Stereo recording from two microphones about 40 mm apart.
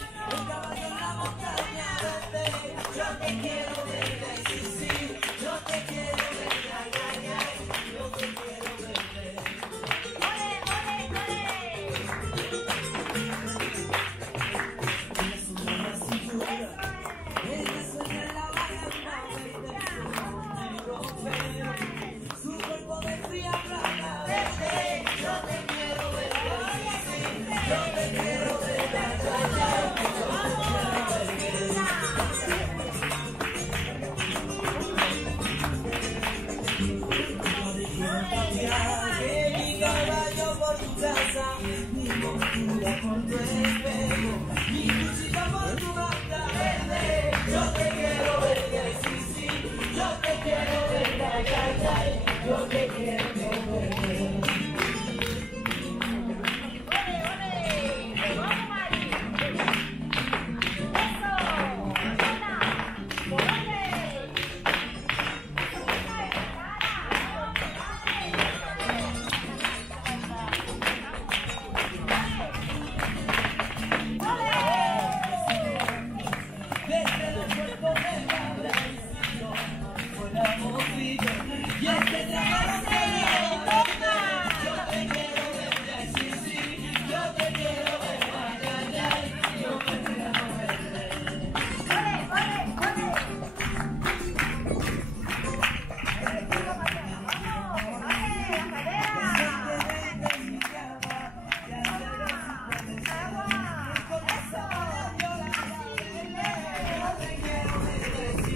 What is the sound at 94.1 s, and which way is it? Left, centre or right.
Music, centre.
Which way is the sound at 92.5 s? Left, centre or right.
Left.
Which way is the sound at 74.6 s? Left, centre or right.
Centre.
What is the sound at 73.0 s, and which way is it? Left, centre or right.
Music, centre.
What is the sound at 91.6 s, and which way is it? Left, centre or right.
Music, centre.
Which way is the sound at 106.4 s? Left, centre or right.
Centre.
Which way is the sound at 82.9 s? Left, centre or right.
Centre.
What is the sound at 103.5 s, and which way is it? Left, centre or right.
Music, centre.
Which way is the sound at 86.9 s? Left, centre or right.
Centre.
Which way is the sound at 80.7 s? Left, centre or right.
Centre.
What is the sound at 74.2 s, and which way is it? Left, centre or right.
Clapping, centre.